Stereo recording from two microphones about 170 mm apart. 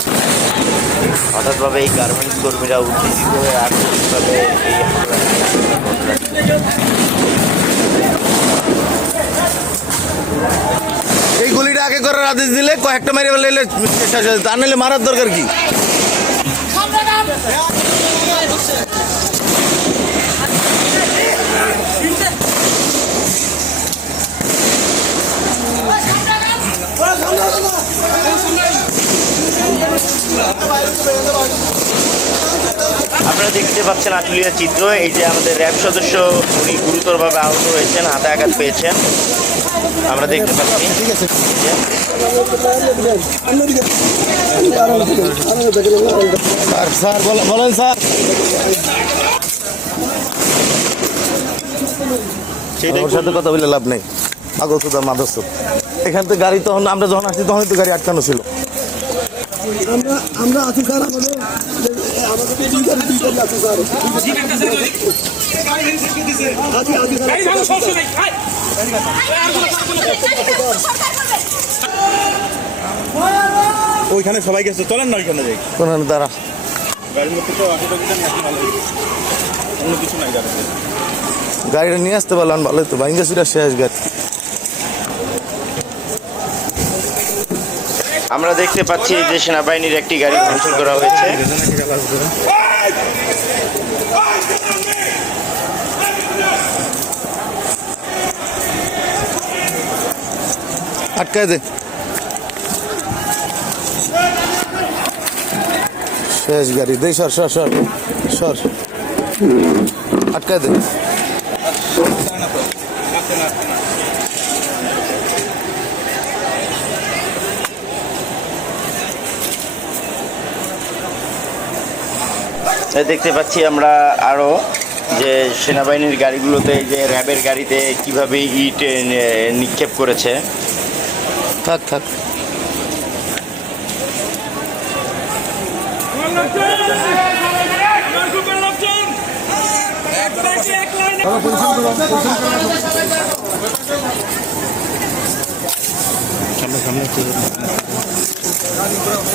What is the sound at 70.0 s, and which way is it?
Speech, 30° left (ahead or behind).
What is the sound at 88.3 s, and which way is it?
Speech, centre (ahead or behind).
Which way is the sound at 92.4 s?
55° left (ahead or behind).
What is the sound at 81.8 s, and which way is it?
Speech, 20° left (ahead or behind).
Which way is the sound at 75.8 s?
5° right (ahead or behind).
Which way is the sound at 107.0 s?
25° right (ahead or behind).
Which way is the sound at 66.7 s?
40° left (ahead or behind).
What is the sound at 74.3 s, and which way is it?
Speech, 50° right (ahead or behind).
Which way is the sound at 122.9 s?
Centre (ahead or behind).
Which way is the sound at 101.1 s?
5° left (ahead or behind).